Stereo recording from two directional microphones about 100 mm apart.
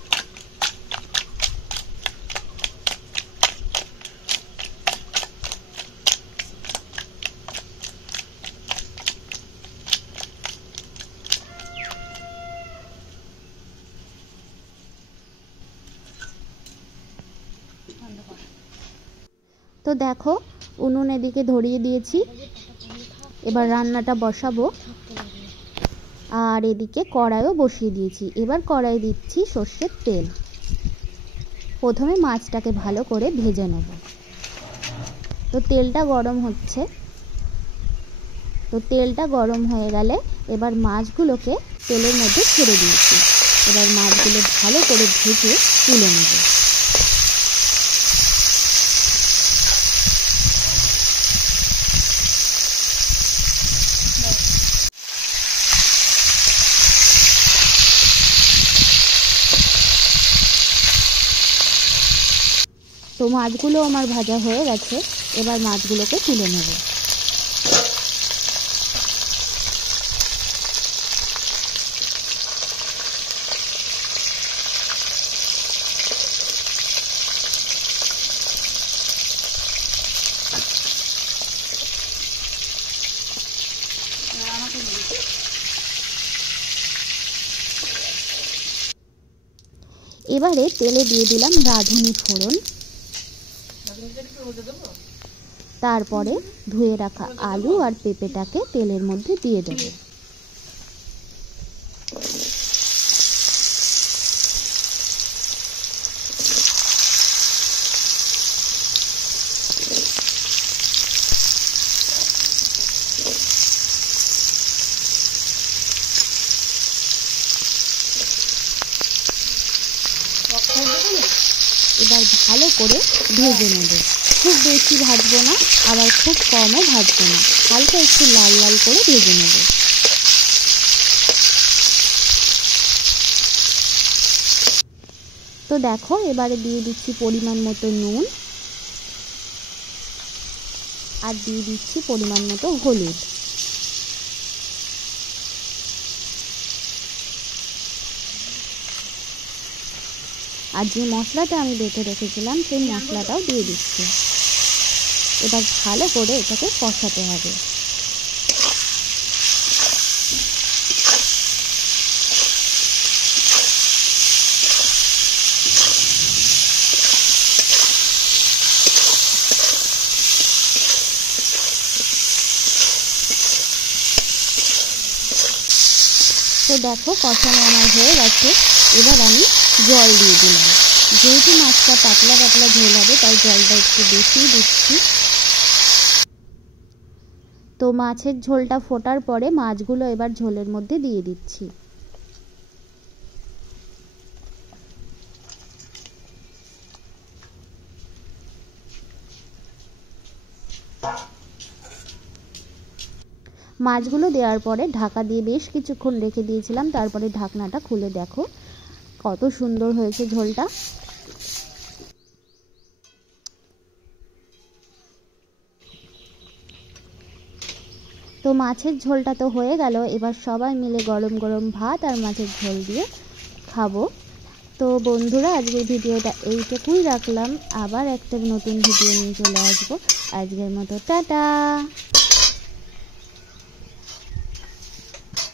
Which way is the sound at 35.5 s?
45° right (ahead or behind).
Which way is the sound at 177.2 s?
5° right (ahead or behind).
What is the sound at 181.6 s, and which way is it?
Speech, 35° right (ahead or behind).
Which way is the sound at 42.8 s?
20° left (ahead or behind).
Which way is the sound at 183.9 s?
25° left (ahead or behind).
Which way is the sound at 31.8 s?
40° right (ahead or behind).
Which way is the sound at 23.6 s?
35° right (ahead or behind).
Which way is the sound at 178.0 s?
15° right (ahead or behind).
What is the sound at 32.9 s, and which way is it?
Speech, 30° right (ahead or behind).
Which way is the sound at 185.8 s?
30° left (ahead or behind).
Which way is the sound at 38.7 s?
40° right (ahead or behind).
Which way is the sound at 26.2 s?
40° right (ahead or behind).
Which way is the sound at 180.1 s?
30° left (ahead or behind).